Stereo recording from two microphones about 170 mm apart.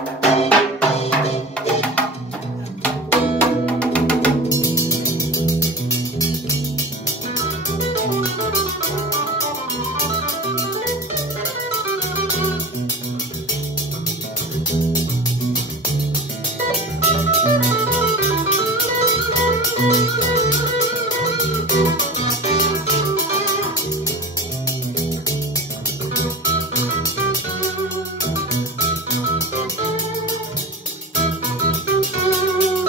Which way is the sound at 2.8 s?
10° left (ahead or behind).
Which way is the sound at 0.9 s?
35° left (ahead or behind).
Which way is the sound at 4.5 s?
20° left (ahead or behind).